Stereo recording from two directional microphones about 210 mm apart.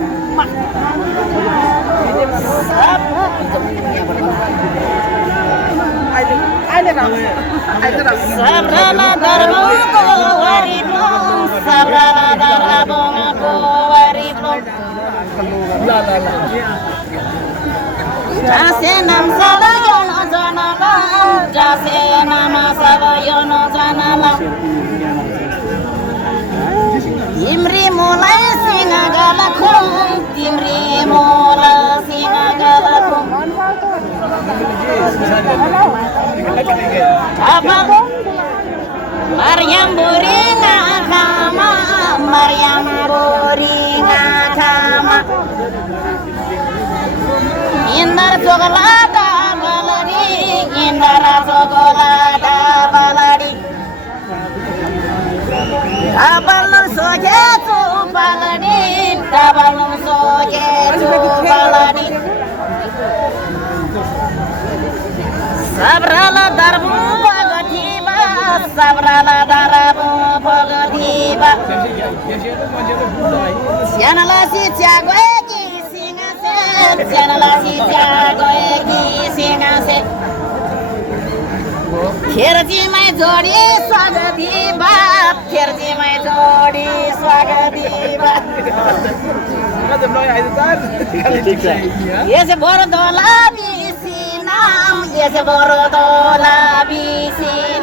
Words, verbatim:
Sabrana darmaku waripmu, sabrana darmaku waripmu. Jasenam sabayono janala, jasenam sabayono janala. Timri mulai singa galakku, timri mulai singa galakku. Apa? Maryam buringa kama, Maryam buringa kama. Indar chokolada baladi, indar chokolada baladi. Tabalum soje tu baladi, tabalum soje tu baladi. Sabrala darbu bagatiba, sabrala darbu bagatiba. Siana lasi tiago eki singase, siana lasi tiago eki singase. Khirji mai jodi swagatiba, khirji mai jodi swagatiba. Yes, bordola. Yes, borodola bisi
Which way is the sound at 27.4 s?
15° left (ahead or behind).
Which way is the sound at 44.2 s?
15° left (ahead or behind).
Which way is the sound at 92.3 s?
30° left (ahead or behind).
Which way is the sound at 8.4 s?
25° left (ahead or behind).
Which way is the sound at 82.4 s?
30° right (ahead or behind).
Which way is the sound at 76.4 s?
15° left (ahead or behind).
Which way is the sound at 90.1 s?
50° left (ahead or behind).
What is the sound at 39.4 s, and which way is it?
Speech, 25° left (ahead or behind).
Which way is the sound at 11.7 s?
30° left (ahead or behind).